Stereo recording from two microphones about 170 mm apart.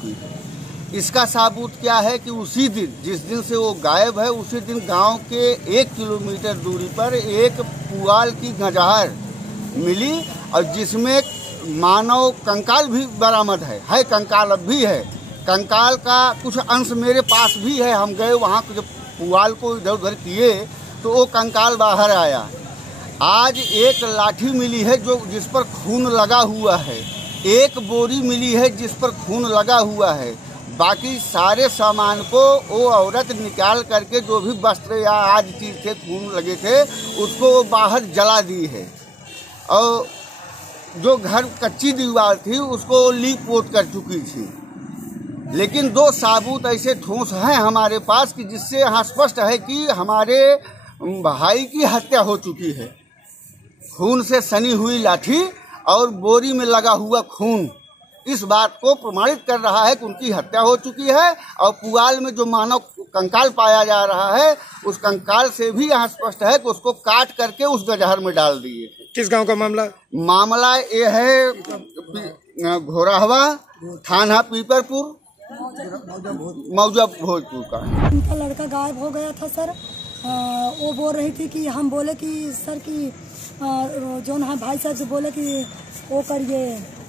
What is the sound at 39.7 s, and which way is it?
Speech, 5° right (ahead or behind).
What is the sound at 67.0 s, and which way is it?
A man's voice, 5° right (ahead or behind).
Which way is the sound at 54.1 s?
5° right (ahead or behind).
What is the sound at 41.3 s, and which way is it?
Speech, 5° right (ahead or behind).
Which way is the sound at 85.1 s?
35° right (ahead or behind).